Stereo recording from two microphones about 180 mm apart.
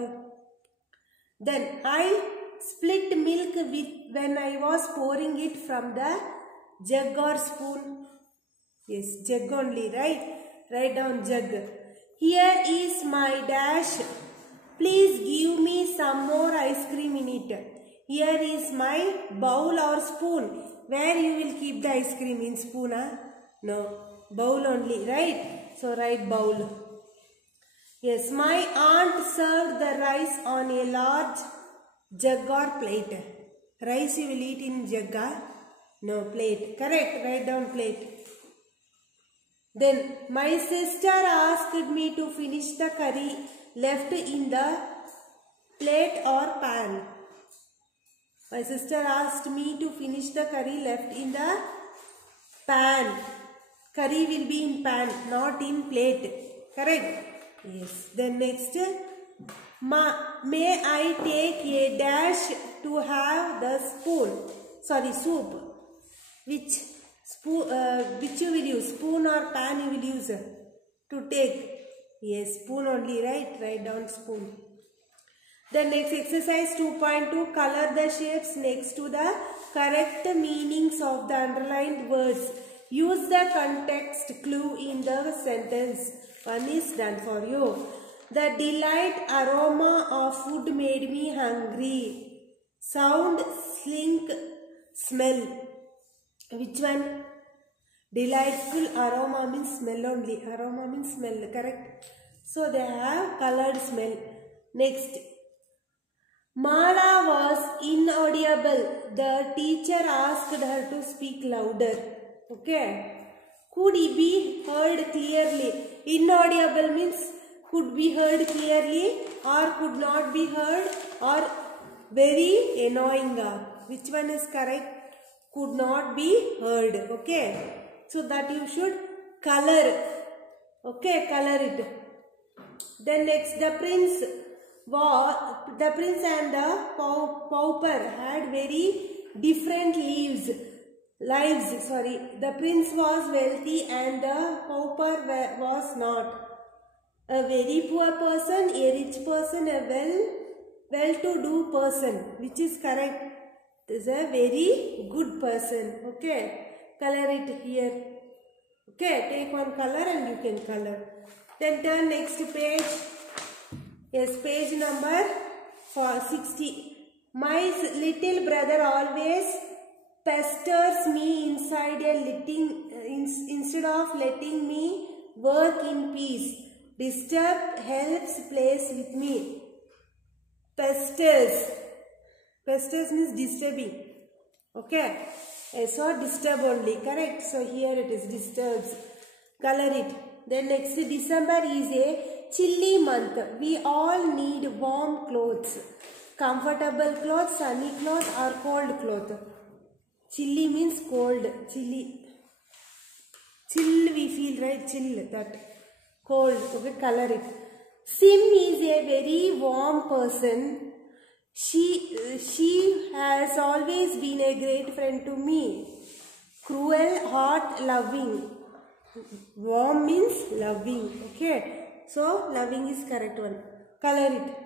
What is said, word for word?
Then I split milk with when I was pouring it from the jug or spoon. Yes, jug only, right? Write down jug. Here is my dash. Please give me some more ice cream in it. Here is my bowl or spoon. Where you will keep the ice cream? In spoon? Huh? No. Bowl only, right? So write bowl. Yes, my aunt served the rice on a large jug or plate. Rice you will eat in jug? No, plate. Correct. Write down plate. Then my sister asked me to finish the curry left in the plate or pan. My sister asked me to finish the curry left in the pan. Curry will be in pan, not in plate. Correct? Yes. Then next, ma, may I take a dash to have the spoon? Sorry, soup. Which spoon? Uh, which you will use? Spoon or pan you will use to take? Yes, spoon only, right? Write down spoon. The next exercise two point two, color the shapes next to the correct meanings of the underlined words. Use the context clue in the sentence. One is done for you. The delight aroma of food made me hungry. Sound, slink, smell. Which one? Delightful aroma means smell only. Aroma means smell, correct? So they have colored smell. Next. Mala was inaudible. The teacher asked her to speak louder. Okay. Could he be heard clearly? Inaudible means could be heard clearly or could not be heard or very annoying. Which one is correct? Could not be heard. Okay. So that you should color. Okay, color it. Then next, the prince was, the prince and the pauper had very different lives. Lives, sorry. The prince was wealthy and the pauper was not. A very poor person, a rich person, a well, well-to-do person. Which is correct? This is a very good person. Okay. Color it here. Okay. Take one color and you can color. Then turn next page. Yes, page number sixty. My little brother always pesters me inside a letting, uh, in, instead of letting me work in peace. Disturb helps plays with me. Pesters. Pesters means disturbing. Okay. So disturb only. Correct. So here it is disturbs. Color it. Then next, December is a chilly month. We all need warm clothes. Comfortable clothes, sunny clothes or cold clothes. Chilly means cold. Chilly. Chill we feel, right? Chill. That. Cold. Okay, color it. Sim is a very warm person. She, she has always been a great friend to me. Cruel, hot, loving. Warm means loving. Okay. So, loving is correct one. Color it.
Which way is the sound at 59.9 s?
35° right (ahead or behind).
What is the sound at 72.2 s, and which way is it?
A woman's voice, 40° right (ahead or behind).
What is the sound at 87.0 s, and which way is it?
A woman's voice, 40° right (ahead or behind).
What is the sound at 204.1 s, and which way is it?
A woman's voice, 45° right (ahead or behind).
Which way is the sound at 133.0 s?
35° right (ahead or behind).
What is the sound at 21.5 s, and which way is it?
A woman's voice, 45° right (ahead or behind).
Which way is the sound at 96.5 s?
35° right (ahead or behind).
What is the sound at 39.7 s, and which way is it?
A woman's voice, 35° right (ahead or behind).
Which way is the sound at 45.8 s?
35° right (ahead or behind).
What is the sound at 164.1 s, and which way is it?
A woman's voice, 35° right (ahead or behind).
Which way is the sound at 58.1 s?
40° right (ahead or behind).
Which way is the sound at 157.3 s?
40° right (ahead or behind).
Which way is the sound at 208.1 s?
30° right (ahead or behind).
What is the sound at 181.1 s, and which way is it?
A woman's voice, 35° right (ahead or behind).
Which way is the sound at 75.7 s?
35° right (ahead or behind).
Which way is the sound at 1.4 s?
40° right (ahead or behind).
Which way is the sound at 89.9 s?
35° right (ahead or behind).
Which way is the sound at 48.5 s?
35° right (ahead or behind).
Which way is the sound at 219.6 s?
35° right (ahead or behind).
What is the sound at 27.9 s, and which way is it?
A woman's voice, 35° right (ahead or behind).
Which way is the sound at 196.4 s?
30° right (ahead or behind).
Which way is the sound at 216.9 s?
30° right (ahead or behind).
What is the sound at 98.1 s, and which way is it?
Female singing, 40° right (ahead or behind).